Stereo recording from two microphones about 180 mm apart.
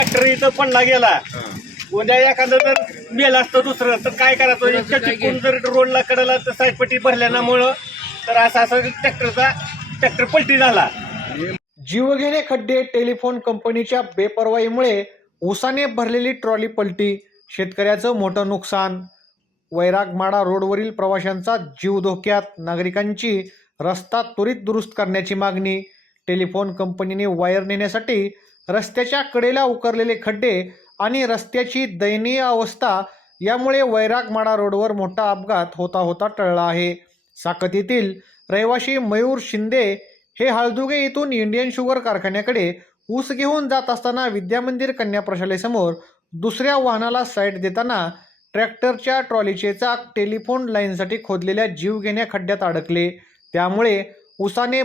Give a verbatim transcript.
Tractor इथं पडला गेला, उद्या एखादं जर मेलं असतं दुसरं तर काय करायचं, इतकं चिकून जर रोडला कडेला तर साईडपट्टी भरल्यामुळं तर असं असं ट्रॅक्टरचा ट्रॅक्टर पलटी झाला. जीवघेणे खड्डे, टेलिफोन कंपनीच्या बेपरवाईमुळे ऊसाने भरलेली ट्रॉली पलटी, शेतकऱ्याचं मोठं नुकसान. वैरागमाडा रोडवरील प्रवाशांचा जीव धोक्यात, नागरिकांची रस्ता त्वरित दुरुस्त करण्याची मागणी. टेलिफोन कंपनीने वायर नेण्यासाठी रस्त्याच्या कडेला उकरलेले खड्डे आणि रस्त्याची दयनीय अवस्था यामुळे वैरागमाडा रोडवर मोठा अपघात होता होता टळला आहे. साकत रहिवासी मयूर शिंदे हे हळदुगे येथून इंडियन शुगर कारखान्याकडे ऊस घेऊन जात असताना विद्यामंदिर कन्या प्रशालेसमोर दुसऱ्या वाहनाला साईड देताना ट्रॅक्टरच्या ट्रॉलीचे चाक टेलिफोन लाईनसाठी खोदलेल्या जीवघेण्या खड्ड्यात अडकले. त्यामुळे ऊसाने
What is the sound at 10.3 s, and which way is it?
Speech, 10° left (ahead or behind).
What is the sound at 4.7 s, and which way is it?
Speech, 10° left (ahead or behind).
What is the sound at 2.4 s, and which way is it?
Speech, 20° right (ahead or behind).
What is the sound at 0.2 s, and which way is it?
Speech, 20° right (ahead or behind).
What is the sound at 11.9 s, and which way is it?
Speech, 10° left (ahead or behind).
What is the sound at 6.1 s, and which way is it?
Speech, 15° right (ahead or behind).